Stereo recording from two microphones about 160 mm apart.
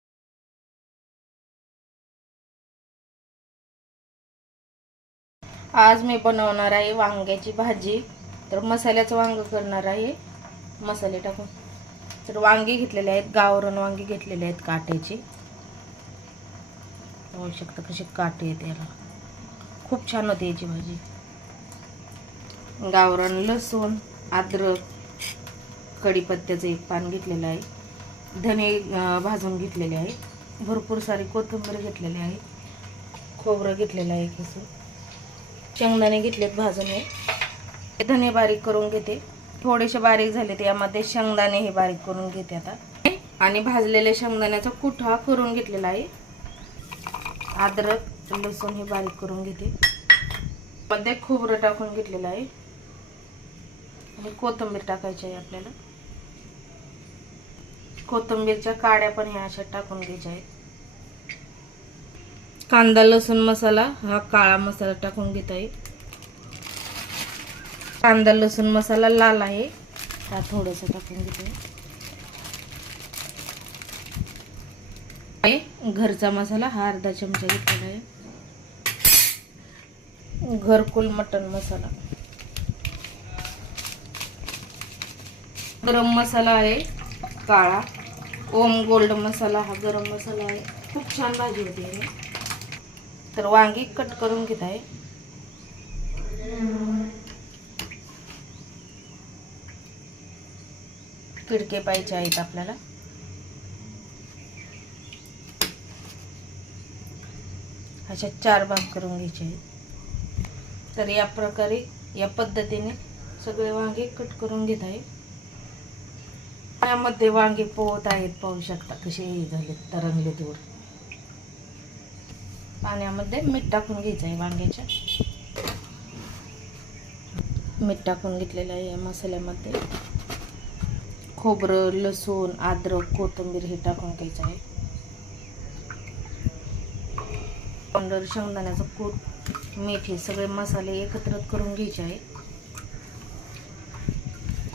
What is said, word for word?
आज मी बनवणार आहे वांग्याची भाजी। तर मसाल्याचं वांग करणार आहे, मसाले टाकून। तर वांगी घेतलेले आहेत, गावरान वांगी घेतलेले आहेत काट्याची। बघू शकता कशी काटे आहेत याला, खूप छान होते याची भाजी। गावरान लसूण, अद्रक, कढीपत्त्याचं एक पान घेतलेलं आहे, धने भाजून घेतलेले आहे, भरपूर सारी कोथिंबीर घेतलेली आहे, खोबरं घेतलेलं आहे किसून, शेंगदाणे घेतलेत भाजून। हे धने बारीक करून घेते, थोडेसे बारीक झाले ते यामध्ये शेंगदाणे हे बारीक करून घेते आता। आणि भाजलेले शेंगदाण्याचा कुठा करून घेतलेला आहे। अद्रक लसूण हे बारीक करून घेते, मध्ये खोबरं टाकून घेतलेलं आहे आणि कोथिंबीर टाकायची आहे आपल्याला। कोथिंबीरच्या काड्या पण ह्या अशा टाकून घ्यायच्या आहेत। कांदा लसूण मसाला हा काळा मसाला टाकून घेत आहे। कांदा लसूण मसाला लाल आहे, हा थोडासा टाकून घेत आहे। घरचा मसाला हा अर्धा चमचा घेतलेला आहे। घरकुल मटन मसाला, गरम मसाला आहे काळा, ओम गोल्ड मसाला हा गरम मसाला आहे। खूप छान भाजी होती आहे। तर वांगी कट करून घेत आहे। किडके पाहिजे आहेत आपल्याला। अशा चार भाग करून घ्यायचे आहेत। तर या प्रकारे या पद्धतीने सगळे वांगे कट करून घेत आहे। यामध्ये वांगे पोहत आहेत, पाहू शकता कसे झाले तरंगले दूर। पाण्यामध्ये मीठ टाकून घ्यायचं आहे वांग्याच्या। मीठ टाकून घेतलेलं आहे या मसाल्यामध्ये। खोबरं लसूण अद्रक कोथिंबीर हे टाकून घ्यायचं आहे। पावडर शेंगदाण्याचं कूट मीठ हे सगळे मसाले एकत्रित करून घ्यायचे आहे।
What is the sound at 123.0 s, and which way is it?
Speech, 25° right (ahead or behind).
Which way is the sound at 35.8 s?
30° right (ahead or behind).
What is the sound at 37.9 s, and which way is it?
A woman's voice, 20° right (ahead or behind).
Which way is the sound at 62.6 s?
35° right (ahead or behind).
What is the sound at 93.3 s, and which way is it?
A woman's voice, 10° right (ahead or behind).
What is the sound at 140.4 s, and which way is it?
A woman's voice, 15° right (ahead or behind).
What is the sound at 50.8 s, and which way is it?
A woman's voice, 20° right (ahead or behind).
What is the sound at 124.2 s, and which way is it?
Speech, 30° right (ahead or behind).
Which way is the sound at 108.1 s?
15° right (ahead or behind).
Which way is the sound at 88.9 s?
25° right (ahead or behind).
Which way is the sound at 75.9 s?
30° right (ahead or behind).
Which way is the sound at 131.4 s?
25° right (ahead or behind).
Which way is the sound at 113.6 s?
25° right (ahead or behind).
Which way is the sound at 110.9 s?
30° right (ahead or behind).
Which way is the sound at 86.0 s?
25° right (ahead or behind).